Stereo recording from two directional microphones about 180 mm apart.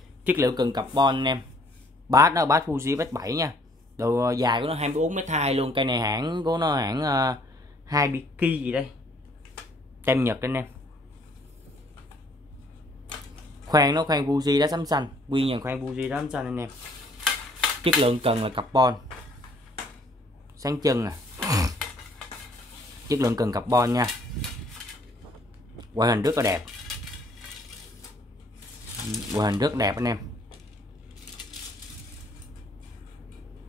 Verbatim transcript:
Chất liệu cần carbon anh em. Bass đó bass Fuji bass bảy nha. Độ dài của nó hai mươi bốn mét hai luôn. Cây này hãng của nó hãng uh, Hibiki gì đây, tem Nhật anh em. Khoan nó khoan Fuji đá sắm xanh, nguyên dàn khoan Fuji đá sắm xanh anh em. Chất lượng cần là carbon, sáng chân à. Chất lượng cần carbon nha. Ngoại hình rất là đẹp, ngoại hình rất đẹp anh em.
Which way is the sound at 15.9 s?
5° right (ahead or behind).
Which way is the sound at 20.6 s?
20° right (ahead or behind).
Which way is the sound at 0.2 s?
15° right (ahead or behind).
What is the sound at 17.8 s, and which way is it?
Speech, 30° right (ahead or behind).